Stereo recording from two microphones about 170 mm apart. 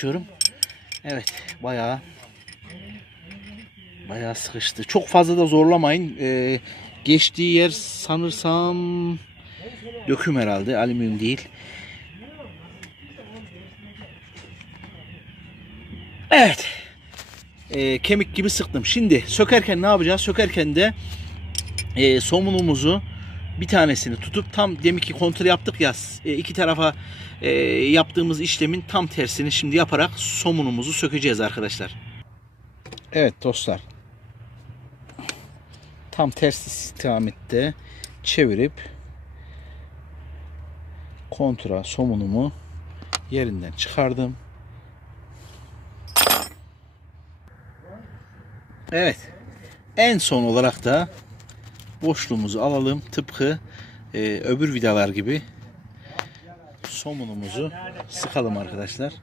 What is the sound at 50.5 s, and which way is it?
Speech, 5° left (ahead or behind).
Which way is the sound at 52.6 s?
5° left (ahead or behind).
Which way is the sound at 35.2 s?
35° left (ahead or behind).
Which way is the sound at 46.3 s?
20° right (ahead or behind).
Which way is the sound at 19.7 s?
10° left (ahead or behind).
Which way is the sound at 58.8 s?
15° left (ahead or behind).